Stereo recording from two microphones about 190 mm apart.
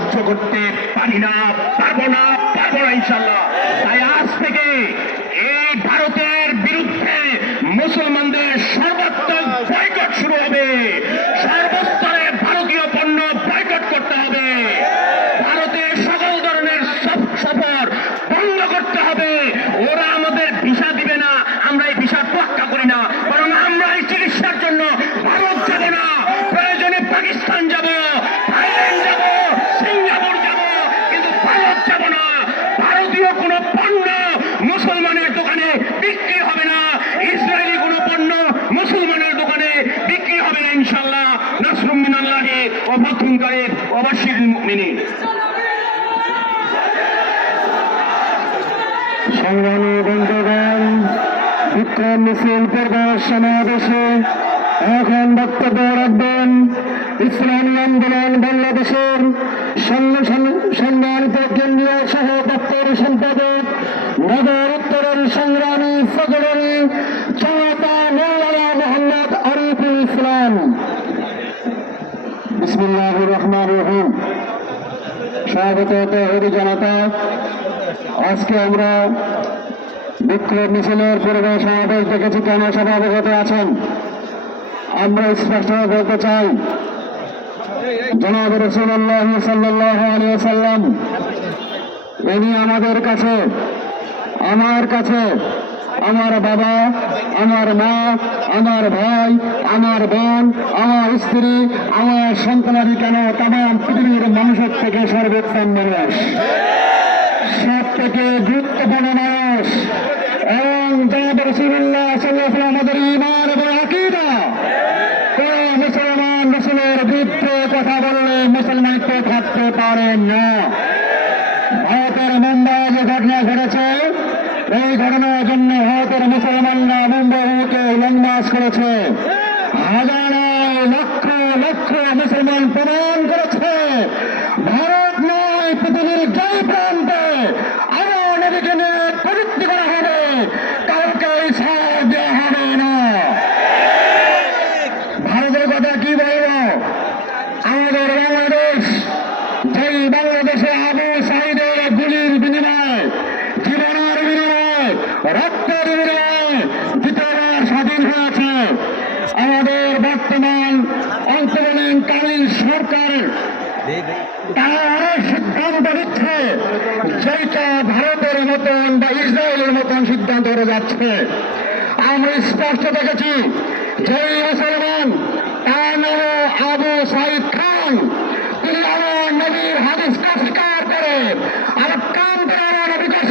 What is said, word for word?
করতে পারি না, পারবো না, পারবো না ইনশাআল্লাহ। তাই আজ থেকে এই ভারতের বিরুদ্ধে মুসলমানদের সর্বাত্মক বয়কট শুরু হবে। সর্বস্তরে ভারতীয় পণ্য বয়কট করতে হবে। ভারতের সকল ধরনের সফর বন্ধ করতে হবে। ওরা আমাদের ভিসা দিবে না, আমরা এই ভিসা তোয়াক্কা করি না, বরং আমরা এই চিকিৎসার জন্য ভারত যাব না, প্রয়োজনে পাকিস্তান যাব, থাইল্যান্ড যাব, সিঙ্গাপুর যাব, কিন্তু ভারত যাব না। ভারতীয় কোনো পণ্য মুসলমানের দোকানে বিক্রি হবে না, ইসরায়েলি কোনো পণ্য মুসলমানের দোকানে বিক্রি হবে না ইনশাআল্লাহ। নাসরুম মিনাল্লাহি ওয়া ফাতহুন কারীব ওয়া বাশশিরিল মুমিনিন। সংগ্রামী বন্ধুগণ, বিক্রম মিছিল পর্বের সমাবেশে এখন বক্তব্য রাখবেন ইসলামী আন্দোলন বাংলাদেশের সম্মানিত কেন্দ্রীয় সহ দপ্তর সম্পাদক, নগর উত্তরের সংগ্রামী সেক্রেটারি জনতা মৌলানা মোহাম্মদ আরিফুল ইসলাম। বিসমিল্লাহির রহমানির রহিম। স্বাগত জনতা, আজকে আমরা বিক্ষোভ মিছিলের পূর্বে সমাবেশ দেখেছি, কেন সভা অবগত আছেন? আমরা স্পষ্টভাবে বলতে চাই, জনাব রাসূলুল্লাহ সাল্লাল্লাহু আলাইহি ওয়াসাল্লাম ইনি আমাদের কাছে, আমার কাছে, আমার বাবা, আমার মা, আমার ভাই, আমার বোন, আমার স্ত্রী, আমার সন্তানাদি, কেন তামাম পৃথিবীর মানুষের থেকে সর্বোত্তম মানুষ, সব থেকে গুরুত্বপূর্ণ মানুষ। এবং জনাব রাসূলুল্লাহ সাল্লাল্লাহু আলাইহি ওয়াসাল্লাম আমাদের ঈমান এবং আকীদা। কোন মুসলমান রাসূলের বিরুদ্ধে কথা বললে মুসলমানিত্ব থাকতে পারে না। ভারতের মুম্বাই যে ঘটনা ঘটেছে, এই ঘটনার জন্য ভারতের মুসলমানরা মুম্বাইকে লং মার্চ করেছে। হাজার লক্ষ লক্ষ মুসলমান প্রমাণ করেছে ভারত নয়, পৃথিবীর জয় প্রান্তে আরো নবীকে নিয়ে প্রযুক্তি করা হবে, কাউকে ছাড় দেওয়া হবে না। ভারতের কথা কি বলব? আমাদের বাংলাদেশ, যেই বাংলাদেশে আবু সাঈদের গুলির বিনিময়ে, জীবনের বিনিময়ে, রক্তের বিনিময়ে দ্বিতীয়বার স্বাধীন হয়েছে, আমাদের বর্তমান অন্তর্বর্তীকালীন সরকার তারা সিদ্ধান্ত দিচ্ছে যেটা ভারতের মতন বা ইসরায়েলের মতন সিদ্ধান্ত হয়ে যাচ্ছে। আমরা স্পষ্ট দেখেছি যে মুসলমান, তার নাম আবু সাঈদ খান, তিনি আমার নবীর হাদিস অস্বীকার করে আর কাম করে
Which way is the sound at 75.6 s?
55° left (ahead or behind).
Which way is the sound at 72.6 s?
55° left (ahead or behind).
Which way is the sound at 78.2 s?
55° left (ahead or behind).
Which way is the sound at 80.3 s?
55° left (ahead or behind).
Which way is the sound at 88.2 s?
55° left (ahead or behind).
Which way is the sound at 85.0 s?
55° left (ahead or behind).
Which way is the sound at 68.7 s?
55° left (ahead or behind).